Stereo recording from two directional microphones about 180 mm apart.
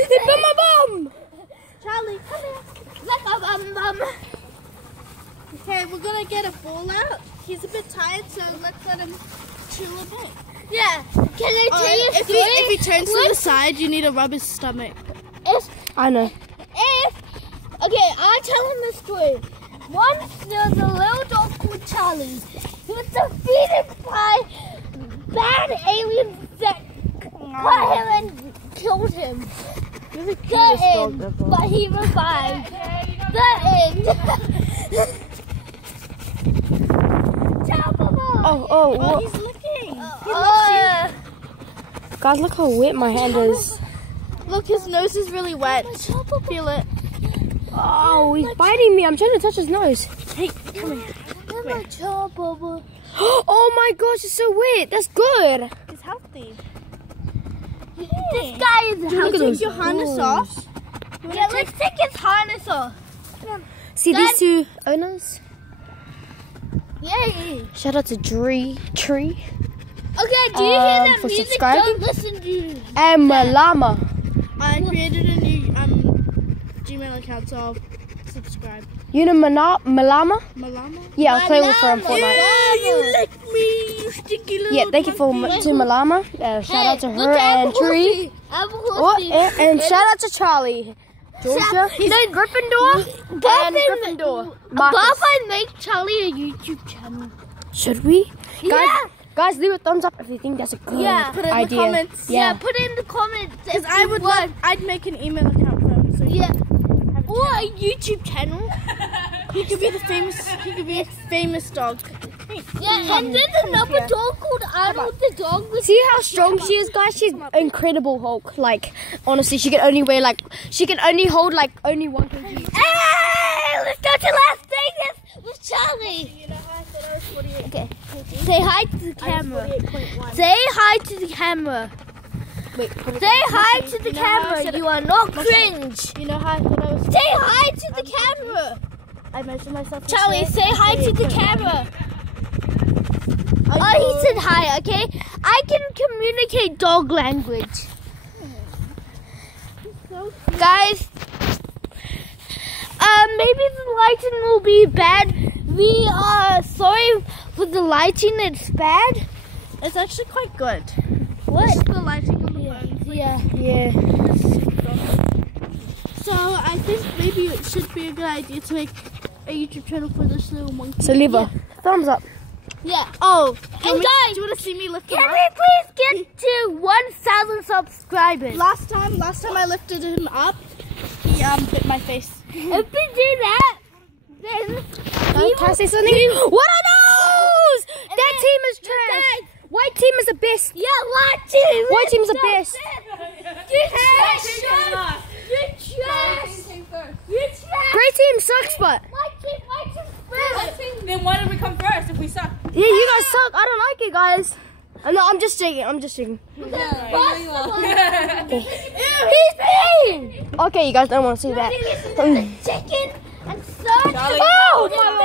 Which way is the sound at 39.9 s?
10° left (ahead or behind).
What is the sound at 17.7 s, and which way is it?
Speech, 30° left (ahead or behind).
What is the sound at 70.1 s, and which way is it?
Speech, 20° left (ahead or behind).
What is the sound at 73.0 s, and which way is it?
A woman's voice, 10° right (ahead or behind).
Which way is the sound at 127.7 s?
20° left (ahead or behind).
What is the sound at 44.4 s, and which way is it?
Speech, 20° left (ahead or behind).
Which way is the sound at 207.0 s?
35° left (ahead or behind).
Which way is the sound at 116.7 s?
20° right (ahead or behind).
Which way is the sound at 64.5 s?
45° right (ahead or behind).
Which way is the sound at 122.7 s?
Centre (ahead or behind).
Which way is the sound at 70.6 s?
35° left (ahead or behind).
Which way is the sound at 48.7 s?
55° right (ahead or behind).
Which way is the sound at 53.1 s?
40° right (ahead or behind).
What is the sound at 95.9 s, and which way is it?
Speech, centre (ahead or behind).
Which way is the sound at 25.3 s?
10° left (ahead or behind).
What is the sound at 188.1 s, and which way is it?
Speech, 40° right (ahead or behind).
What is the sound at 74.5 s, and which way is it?
Music, 45° left (ahead or behind).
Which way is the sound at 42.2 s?
40° right (ahead or behind).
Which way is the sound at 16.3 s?
30° left (ahead or behind).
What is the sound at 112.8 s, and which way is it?
A child's voice, 25° right (ahead or behind).